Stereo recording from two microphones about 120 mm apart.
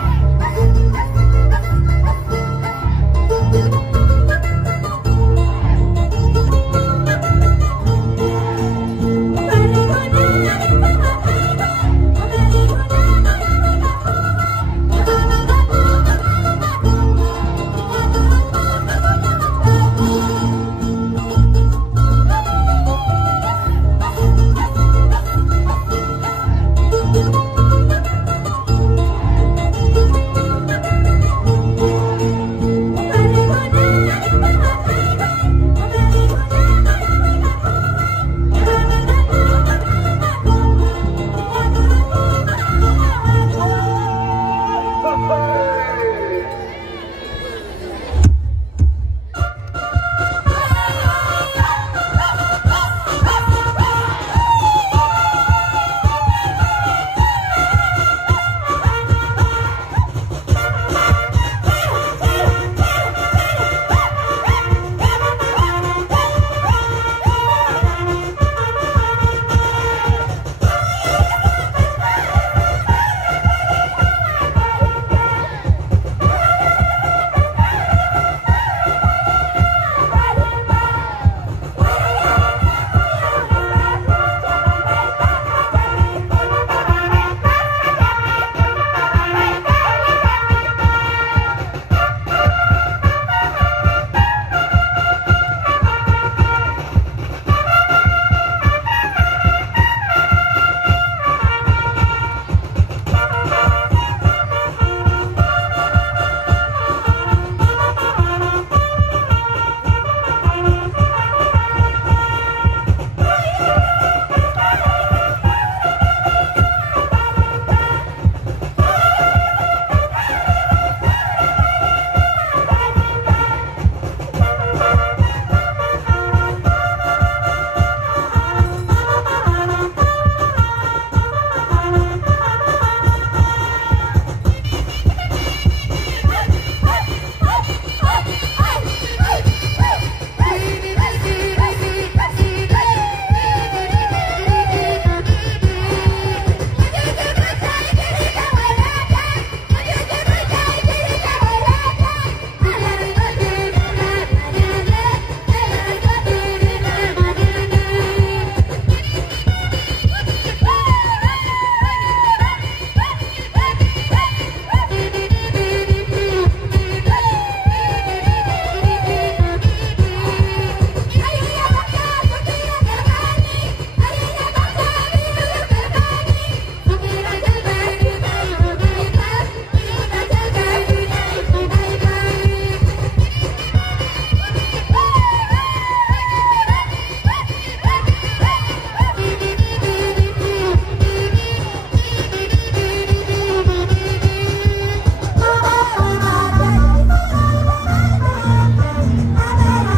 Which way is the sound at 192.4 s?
40° right (ahead or behind).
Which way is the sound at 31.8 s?
50° right (ahead or behind).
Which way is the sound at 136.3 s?
60° right (ahead or behind).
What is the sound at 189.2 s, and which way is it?
Music, 40° right (ahead or behind).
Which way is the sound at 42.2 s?
50° right (ahead or behind).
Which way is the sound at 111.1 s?
60° right (ahead or behind).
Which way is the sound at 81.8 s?
55° right (ahead or behind).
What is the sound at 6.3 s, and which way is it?
Music, 50° right (ahead or behind).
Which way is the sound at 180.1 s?
40° right (ahead or behind).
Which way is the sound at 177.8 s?
40° right (ahead or behind).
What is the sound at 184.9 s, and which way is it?
Music, 40° right (ahead or behind).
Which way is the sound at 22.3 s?
45° right (ahead or behind).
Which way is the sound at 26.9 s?
50° right (ahead or behind).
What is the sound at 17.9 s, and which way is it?
Music, 45° right (ahead or behind).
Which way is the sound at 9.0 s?
55° right (ahead or behind).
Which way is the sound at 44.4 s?
50° right (ahead or behind).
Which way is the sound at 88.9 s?
60° right (ahead or behind).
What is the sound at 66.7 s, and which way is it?
Music, 60° right (ahead or behind).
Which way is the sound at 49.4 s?
45° right (ahead or behind).